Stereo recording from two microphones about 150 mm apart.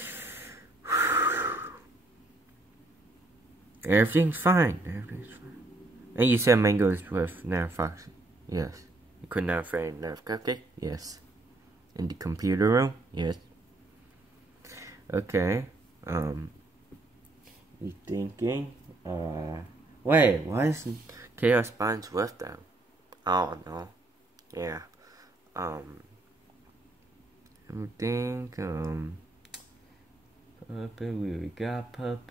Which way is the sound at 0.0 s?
15° right (ahead or behind).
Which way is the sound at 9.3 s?
10° right (ahead or behind).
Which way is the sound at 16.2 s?
20° right (ahead or behind).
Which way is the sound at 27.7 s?
20° right (ahead or behind).